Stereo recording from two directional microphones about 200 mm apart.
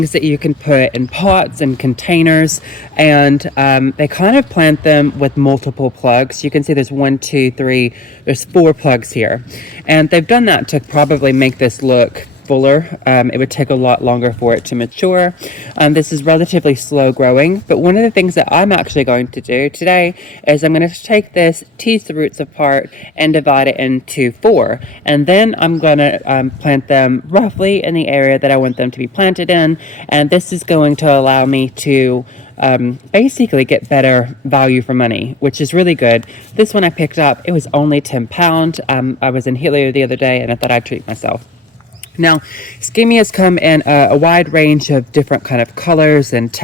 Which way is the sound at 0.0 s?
45° left (ahead or behind).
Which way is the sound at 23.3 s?
35° left (ahead or behind).